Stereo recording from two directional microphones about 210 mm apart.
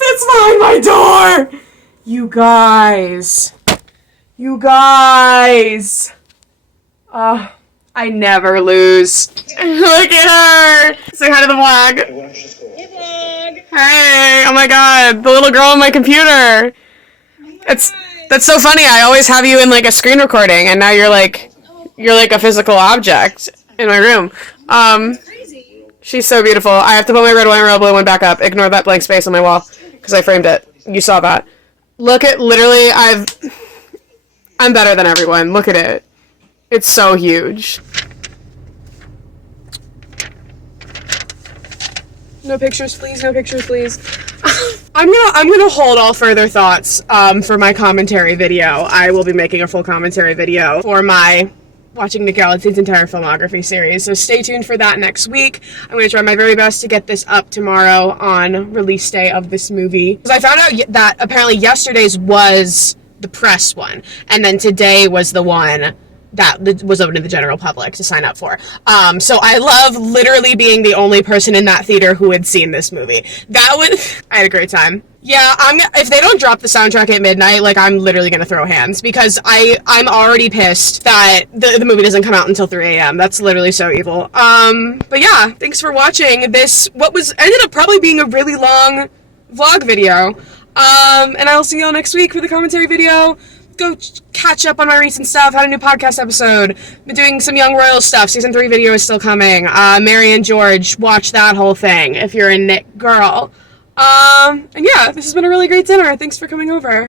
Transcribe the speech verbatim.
That's behind my door! You guys. You guys. Uh, I never lose. Look at her! Say hi to the vlog. Hey, vlog! Hey! Oh my god, the little girl on my computer. Oh it's that's so funny. I always have you in like a screen recording, and now you're like you're like a physical object in my room. Um, crazy. She's so beautiful. I have to put my red, white, and blue one back up. Ignore that blank space on my wall because I framed it. You saw that. Look at literally. I've. I'm better than everyone. Look at it. It's so huge. No pictures, please. No pictures, please. I'm gonna I'm gonna hold all further thoughts um, for my commentary video. I will be making a full commentary video for my watching Nick Gallatin's entire filmography series. So stay tuned for that next week. I'm gonna try my very best to get this up tomorrow on release day of this movie. Because I found out that apparently yesterday's was the press one, and then today was the one that was open to the general public to sign up for. Um, so I love literally being the only person in that theater who had seen this movie. That was, I had a great time. Yeah, I'm, if they don't drop the soundtrack at midnight, like, I'm literally gonna throw hands, because I, I'm already pissed that the, the movie doesn't come out until three a m That's literally so evil. Um, but yeah, thanks for watching this, what was, ended up probably being a really long vlog video. Um, and I'll see you all next week for the commentary video. Go catch up on my recent stuff. Had a new podcast episode. Been doing some Young Royals stuff. Season three video is still coming. Uh, Mary and George, watch that whole thing if you're a Nick girl. Um, and yeah, this has been a really great dinner. Thanks for coming over.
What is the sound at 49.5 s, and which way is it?
Speech, 15° left (ahead or behind).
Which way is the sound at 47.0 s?
15° left (ahead or behind).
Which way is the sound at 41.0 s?
20° left (ahead or behind).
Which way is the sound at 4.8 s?
Centre (ahead or behind).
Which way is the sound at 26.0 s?
10° left (ahead or behind).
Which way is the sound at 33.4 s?
10° left (ahead or behind).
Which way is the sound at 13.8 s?
15° left (ahead or behind).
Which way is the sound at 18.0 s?
15° left (ahead or behind).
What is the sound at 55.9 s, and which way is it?
Speech, 15° left (ahead or behind).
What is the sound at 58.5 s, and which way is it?
Speech, 15° left (ahead or behind).